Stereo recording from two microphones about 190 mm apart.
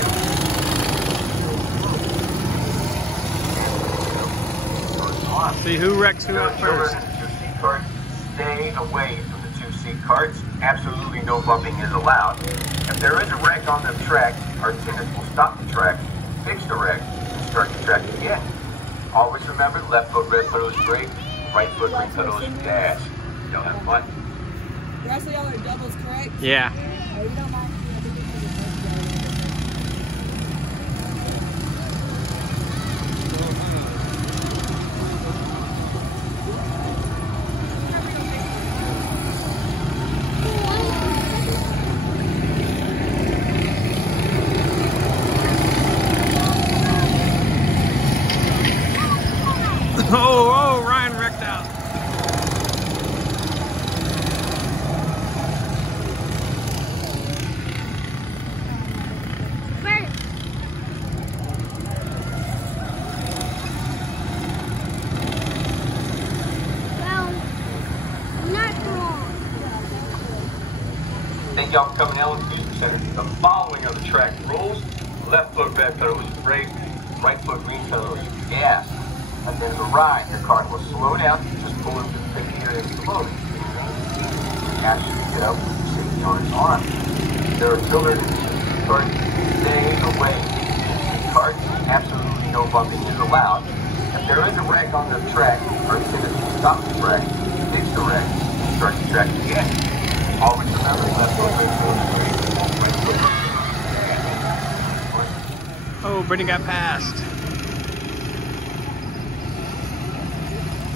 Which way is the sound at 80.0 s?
20° left (ahead or behind).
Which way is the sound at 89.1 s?
55° left (ahead or behind).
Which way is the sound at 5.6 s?
10° left (ahead or behind).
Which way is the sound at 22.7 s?
40° left (ahead or behind).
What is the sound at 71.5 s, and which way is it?
Speech, 25° left (ahead or behind).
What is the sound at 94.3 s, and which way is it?
Speech, 20° left (ahead or behind).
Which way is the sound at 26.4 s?
Centre (ahead or behind).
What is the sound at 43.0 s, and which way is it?
Vehicle, 55° left (ahead or behind).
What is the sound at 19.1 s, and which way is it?
Speech, 20° left (ahead or behind).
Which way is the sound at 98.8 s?
15° left (ahead or behind).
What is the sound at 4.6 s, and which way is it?
Vehicle, 15° left (ahead or behind).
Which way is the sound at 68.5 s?
15° left (ahead or behind).